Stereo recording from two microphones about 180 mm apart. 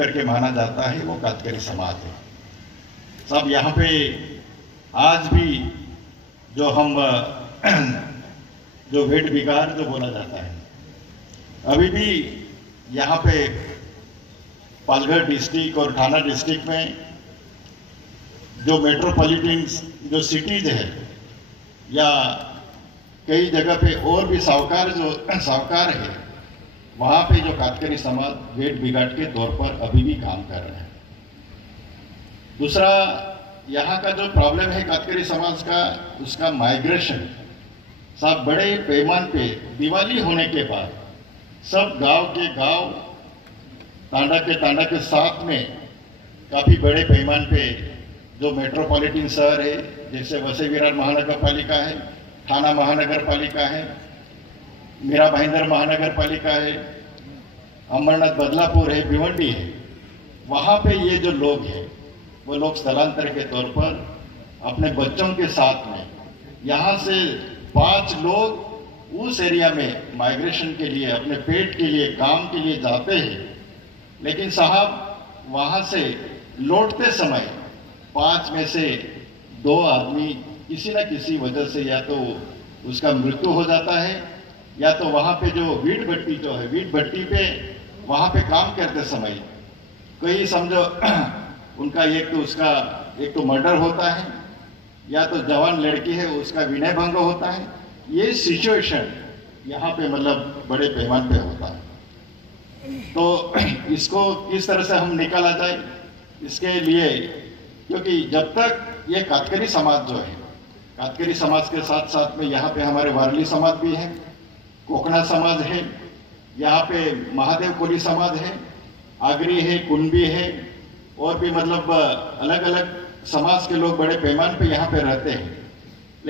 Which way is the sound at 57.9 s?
45° right (ahead or behind).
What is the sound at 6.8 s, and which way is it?
A man's voice, 40° right (ahead or behind).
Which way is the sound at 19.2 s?
40° right (ahead or behind).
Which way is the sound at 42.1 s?
45° right (ahead or behind).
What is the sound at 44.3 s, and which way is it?
A man's voice, 45° right (ahead or behind).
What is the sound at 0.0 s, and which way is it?
A man's voice, 40° right (ahead or behind).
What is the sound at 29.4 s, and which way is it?
A man's voice, 50° right (ahead or behind).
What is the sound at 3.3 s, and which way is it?
A man's voice, 40° right (ahead or behind).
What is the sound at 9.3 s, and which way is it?
A man's voice, 40° right (ahead or behind).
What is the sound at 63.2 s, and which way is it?
A man's voice, 45° right (ahead or behind).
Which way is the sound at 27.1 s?
50° right (ahead or behind).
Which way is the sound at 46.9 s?
50° right (ahead or behind).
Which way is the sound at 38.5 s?
45° right (ahead or behind).